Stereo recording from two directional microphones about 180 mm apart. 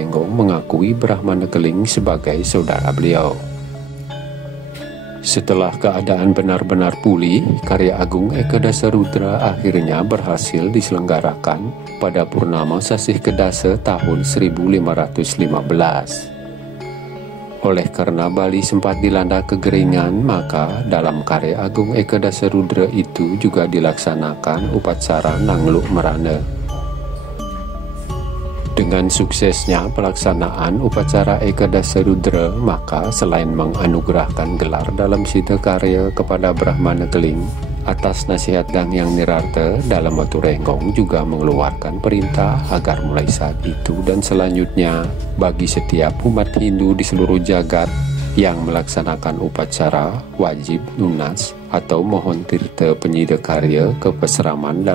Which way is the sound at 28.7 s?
30° right (ahead or behind).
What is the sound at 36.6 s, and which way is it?
Speech, 25° right (ahead or behind).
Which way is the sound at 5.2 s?
30° right (ahead or behind).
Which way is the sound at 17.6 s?
30° right (ahead or behind).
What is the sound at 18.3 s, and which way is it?
Speech, 30° right (ahead or behind).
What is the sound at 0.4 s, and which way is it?
Speech, 30° right (ahead or behind).